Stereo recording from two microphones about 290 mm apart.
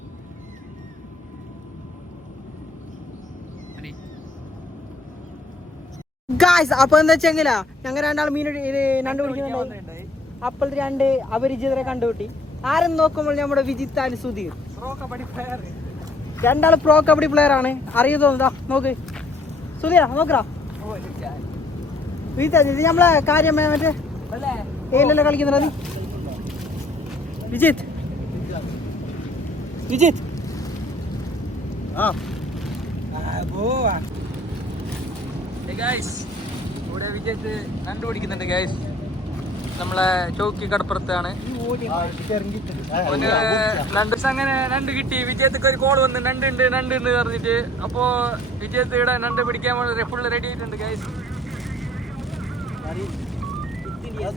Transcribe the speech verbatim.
Guys അപ്പൊ എന്താ വെച്ചെങ്കിലാ ഞങ്ങൾ രണ്ടാൾ മീൻ കണ്ടുപിടിക്കുന്നുണ്ട്. അപ്പോൾ രണ്ട് അപരിചിതരെ കണ്ടുപിട്ടി. ആരും നോക്കുമ്പോൾ നമ്മുടെ വിജിത്ത് സുധീർ രണ്ടാൾ പ്രോ കബഡി പ്ലെയർ ആണ്. അറിയുന്നോ നോക്ക് സുധീര നോക്കറാ. വിജിത്ത് ഇത് നമ്മളെ കാര്യം മറ്റേ ഏലല്ലോ കളിക്കുന്നുണ്ട്. വിജിത്ത് വിജിത്ത് ഇവിടെ വിജയത്ത് കണ്ടുപിടിക്കുന്നുണ്ട് ഗൈസ്. നമ്മളെ ചോക്കി കടപ്പുറത്താണ്. രണ്ട് ദിവസം അങ്ങനെ രണ്ട് കിട്ടി. വിജയത്തൊക്കെ ഒരു കോൾ വന്ന് നണ്ടുണ്ട് നണ്ടുണ്ട് പറഞ്ഞിട്ട്. അപ്പോ വിജയത്ത് ഇവിടെ നണ്ട് പിടിക്കാൻ ഫുള്ള് റെഡി ആയിട്ടുണ്ട് ഗൈസ്.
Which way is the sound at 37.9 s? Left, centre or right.
Centre.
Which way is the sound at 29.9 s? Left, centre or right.
Right.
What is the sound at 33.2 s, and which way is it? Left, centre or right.
Speech, right.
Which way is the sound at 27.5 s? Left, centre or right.
Centre.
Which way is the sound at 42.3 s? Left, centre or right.
Left.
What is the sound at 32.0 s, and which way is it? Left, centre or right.
Speech, centre.